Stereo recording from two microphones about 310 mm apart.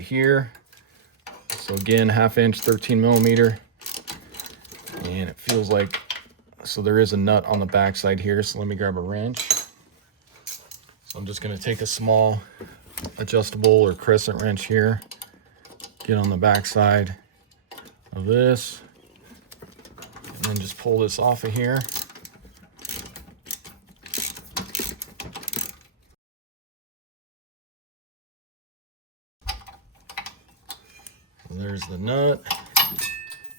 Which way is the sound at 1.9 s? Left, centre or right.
Right.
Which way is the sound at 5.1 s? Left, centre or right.
Right.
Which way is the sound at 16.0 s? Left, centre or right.
Right.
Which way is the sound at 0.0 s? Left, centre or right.
Right.